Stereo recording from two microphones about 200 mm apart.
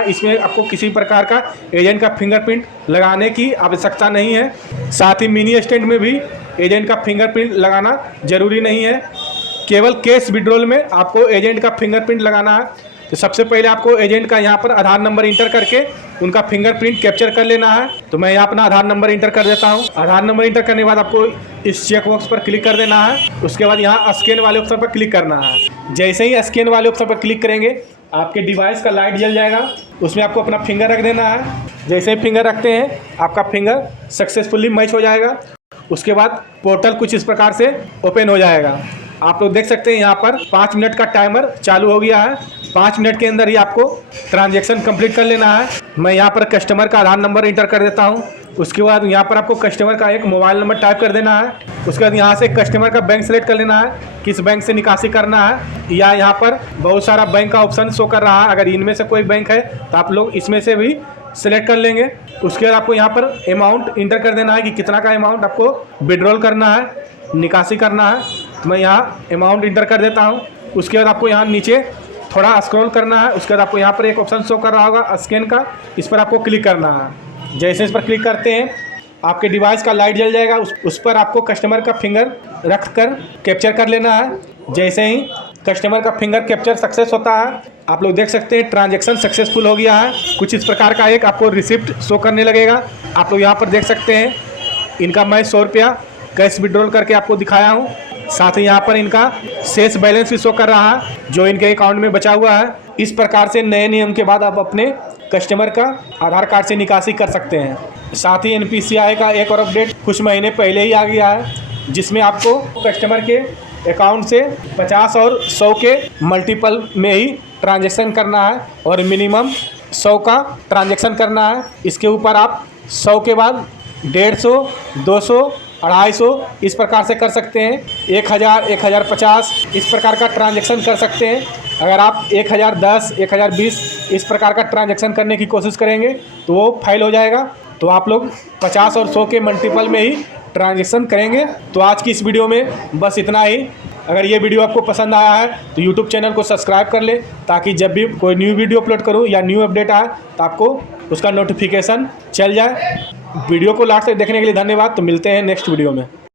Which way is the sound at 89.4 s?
50° left (ahead or behind).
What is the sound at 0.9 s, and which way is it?
A man's voice, 60° left (ahead or behind).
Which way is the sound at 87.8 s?
40° left (ahead or behind).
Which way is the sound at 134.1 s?
30° left (ahead or behind).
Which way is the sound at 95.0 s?
50° left (ahead or behind).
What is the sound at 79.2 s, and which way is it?
A man's voice, 35° left (ahead or behind).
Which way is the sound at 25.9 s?
35° left (ahead or behind).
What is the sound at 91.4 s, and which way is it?
Speech, 50° left (ahead or behind).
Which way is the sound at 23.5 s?
65° left (ahead or behind).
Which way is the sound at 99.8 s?
50° left (ahead or behind).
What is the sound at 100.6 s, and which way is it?
A man's voice, 60° left (ahead or behind).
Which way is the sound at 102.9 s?
40° left (ahead or behind).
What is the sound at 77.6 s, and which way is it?
Speech, centre (ahead or behind).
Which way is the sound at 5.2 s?
55° left (ahead or behind).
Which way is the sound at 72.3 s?
65° left (ahead or behind).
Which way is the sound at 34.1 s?
40° left (ahead or behind).